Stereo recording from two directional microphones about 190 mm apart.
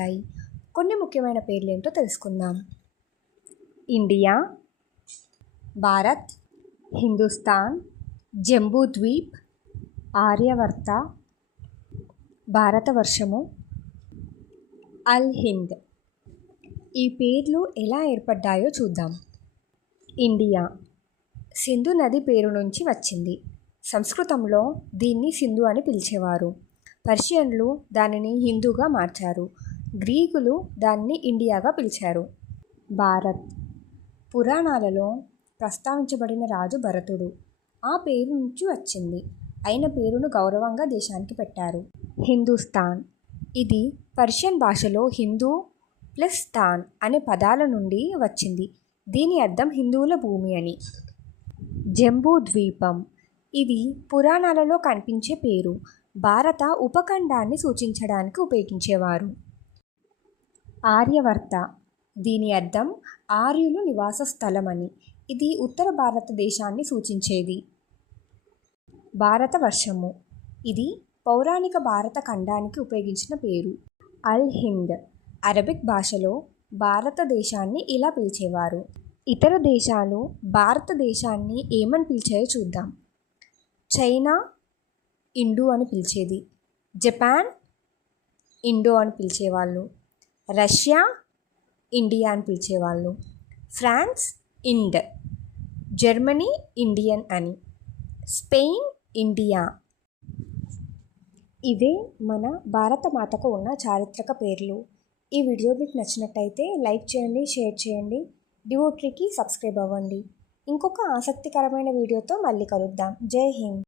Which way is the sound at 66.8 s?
55° left (ahead or behind).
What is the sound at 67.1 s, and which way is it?
A woman's voice, 30° left (ahead or behind).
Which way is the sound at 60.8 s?
35° left (ahead or behind).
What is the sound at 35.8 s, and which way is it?
A woman's voice, 30° left (ahead or behind).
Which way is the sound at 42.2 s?
40° left (ahead or behind).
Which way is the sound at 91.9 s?
35° left (ahead or behind).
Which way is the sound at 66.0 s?
20° left (ahead or behind).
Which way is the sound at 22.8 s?
35° left (ahead or behind).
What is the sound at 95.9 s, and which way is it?
A woman's voice, 35° left (ahead or behind).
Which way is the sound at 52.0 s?
40° left (ahead or behind).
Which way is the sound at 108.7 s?
25° left (ahead or behind).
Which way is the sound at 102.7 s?
30° left (ahead or behind).